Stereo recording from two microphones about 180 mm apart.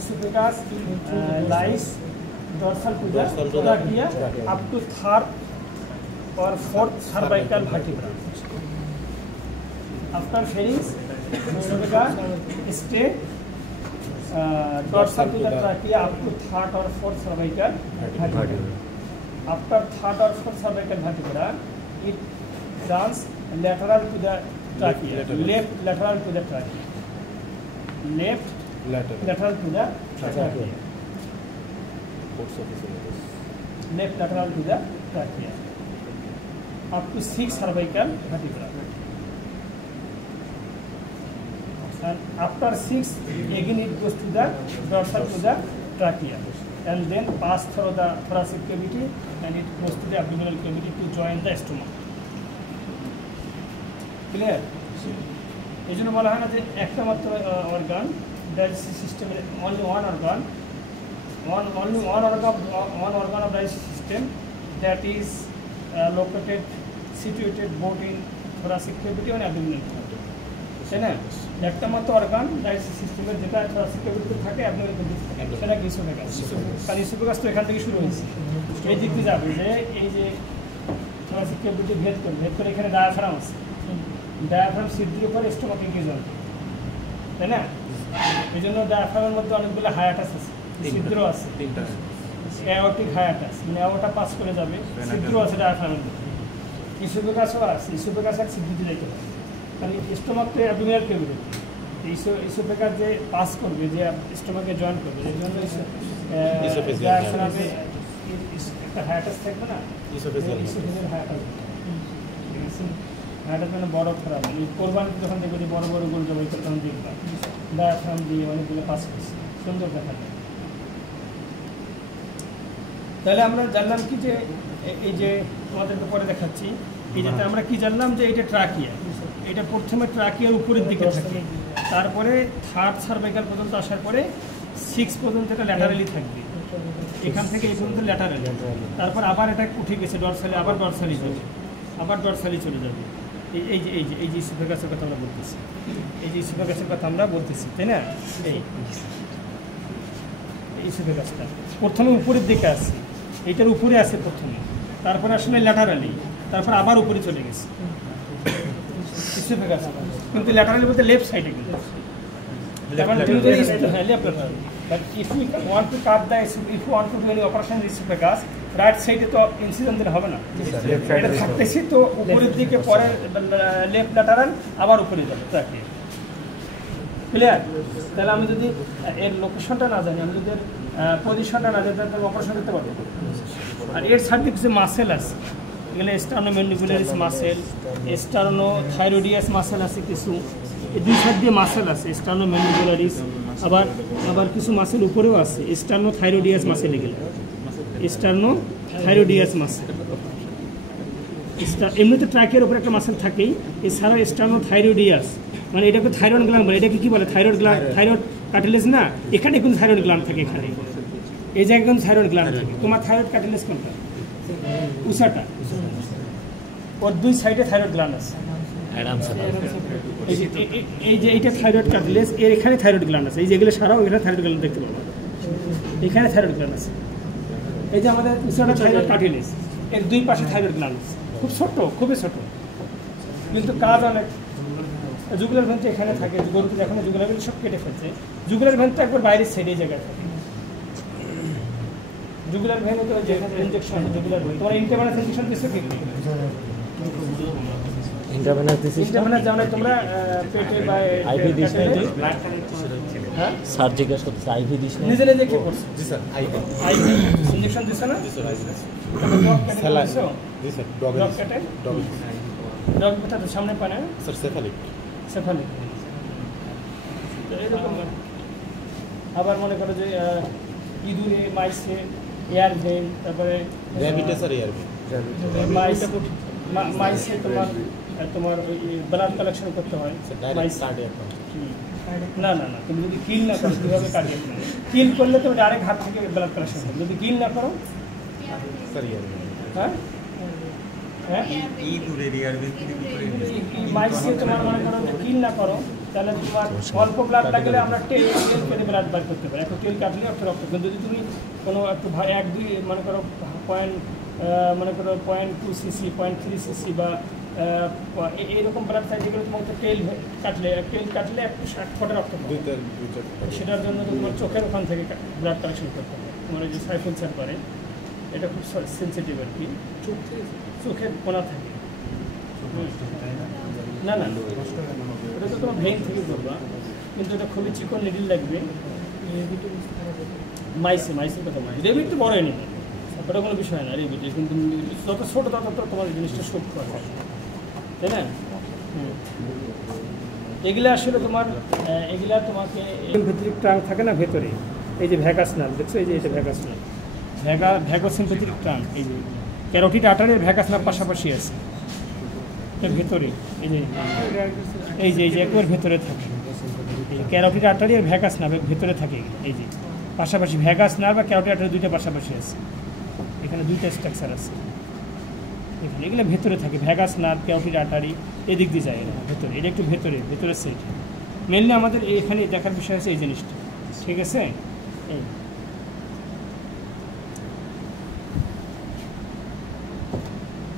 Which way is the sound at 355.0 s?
40° left (ahead or behind).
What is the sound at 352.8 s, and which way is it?
Speech, 35° left (ahead or behind).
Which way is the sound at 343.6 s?
55° left (ahead or behind).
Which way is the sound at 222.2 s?
55° left (ahead or behind).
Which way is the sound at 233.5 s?
25° left (ahead or behind).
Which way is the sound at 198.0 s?
50° left (ahead or behind).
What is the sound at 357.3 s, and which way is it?
Speech, 45° left (ahead or behind).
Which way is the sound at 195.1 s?
45° left (ahead or behind).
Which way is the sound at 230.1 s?
35° left (ahead or behind).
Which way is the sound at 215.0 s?
45° left (ahead or behind).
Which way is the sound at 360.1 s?
40° left (ahead or behind).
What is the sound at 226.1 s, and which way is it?
Speech, 90° left.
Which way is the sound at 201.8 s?
45° left (ahead or behind).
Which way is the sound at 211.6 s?
50° left (ahead or behind).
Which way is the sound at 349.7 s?
30° left (ahead or behind).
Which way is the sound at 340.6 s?
25° left (ahead or behind).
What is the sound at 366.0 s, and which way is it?
Speech, 45° left (ahead or behind).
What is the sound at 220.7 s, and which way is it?
Speech, 35° left (ahead or behind).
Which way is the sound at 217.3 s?
20° left (ahead or behind).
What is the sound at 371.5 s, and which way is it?
A man's voice, 30° left (ahead or behind).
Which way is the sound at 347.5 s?
30° left (ahead or behind).